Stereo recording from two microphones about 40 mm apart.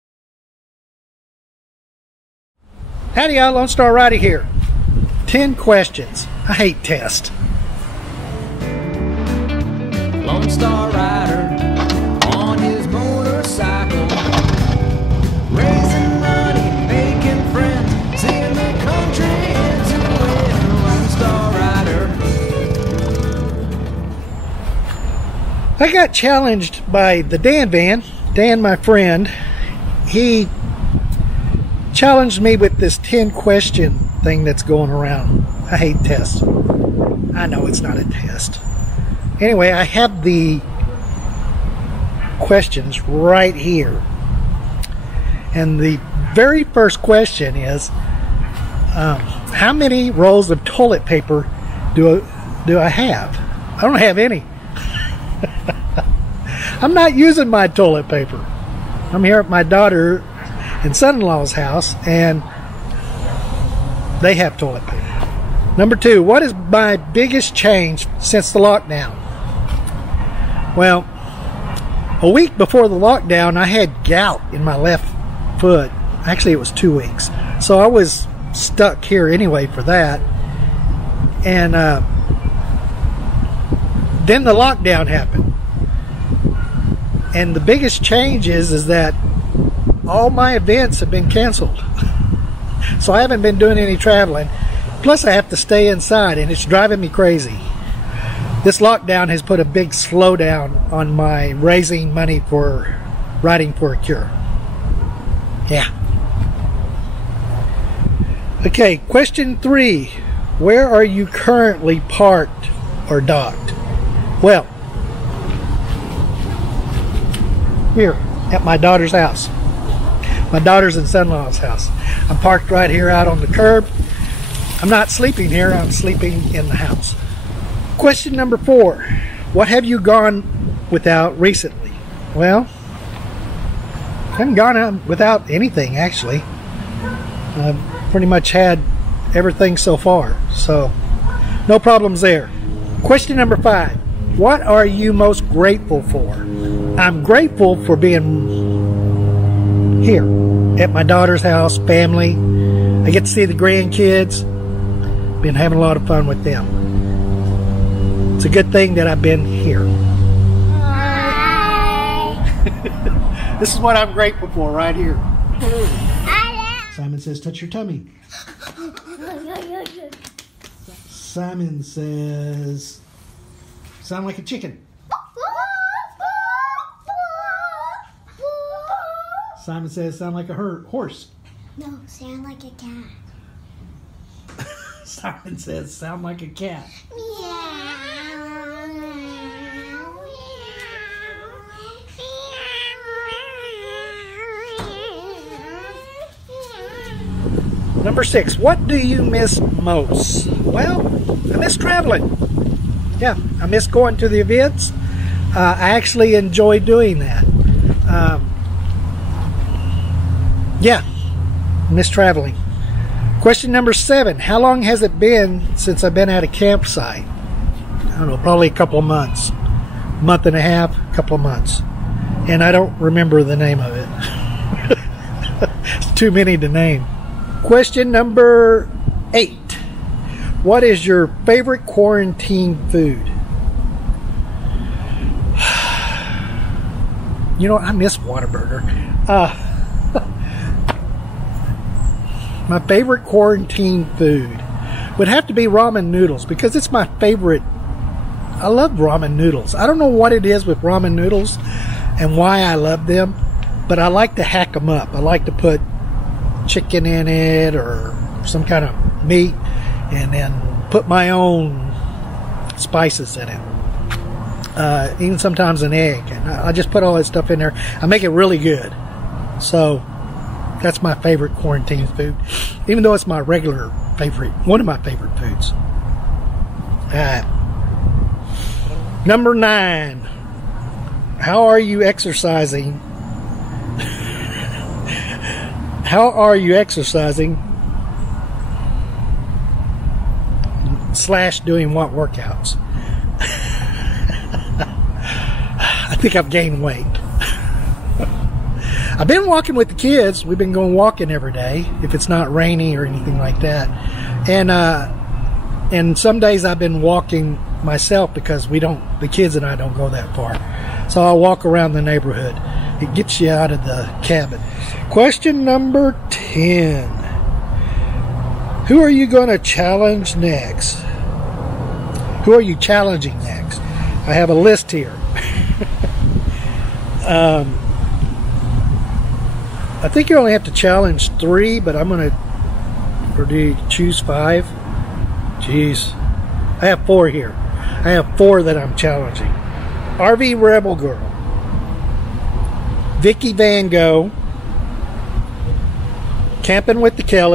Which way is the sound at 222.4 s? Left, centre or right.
Left.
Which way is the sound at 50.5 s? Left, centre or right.
Left.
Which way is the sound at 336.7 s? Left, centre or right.
Left.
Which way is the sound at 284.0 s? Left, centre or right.
Left.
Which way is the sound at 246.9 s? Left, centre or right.
Left.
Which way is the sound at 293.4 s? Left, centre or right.
Left.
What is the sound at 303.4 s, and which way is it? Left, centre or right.
Speech, left.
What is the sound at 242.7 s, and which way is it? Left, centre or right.
Speech, left.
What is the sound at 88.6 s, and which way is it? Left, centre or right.
Speech, left.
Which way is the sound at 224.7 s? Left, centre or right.
Left.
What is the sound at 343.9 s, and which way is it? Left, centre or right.
Speech, left.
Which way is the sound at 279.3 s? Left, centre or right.
Left.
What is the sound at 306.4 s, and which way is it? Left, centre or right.
Speech, left.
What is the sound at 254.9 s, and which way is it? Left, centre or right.
Speech, left.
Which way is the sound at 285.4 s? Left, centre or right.
Left.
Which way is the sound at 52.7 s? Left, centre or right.
Left.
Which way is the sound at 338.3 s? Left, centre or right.
Left.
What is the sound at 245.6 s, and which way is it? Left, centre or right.
Speech, left.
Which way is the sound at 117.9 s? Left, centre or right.
Left.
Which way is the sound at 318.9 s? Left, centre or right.
Left.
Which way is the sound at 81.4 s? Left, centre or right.
Left.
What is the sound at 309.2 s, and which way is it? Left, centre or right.
Speech, left.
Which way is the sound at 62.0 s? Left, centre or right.
Left.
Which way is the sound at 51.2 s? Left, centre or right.
Left.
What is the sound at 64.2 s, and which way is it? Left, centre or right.
Speech, left.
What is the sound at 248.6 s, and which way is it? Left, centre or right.
Speech, left.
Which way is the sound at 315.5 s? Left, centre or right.
Left.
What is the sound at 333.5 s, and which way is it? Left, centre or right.
Speech, left.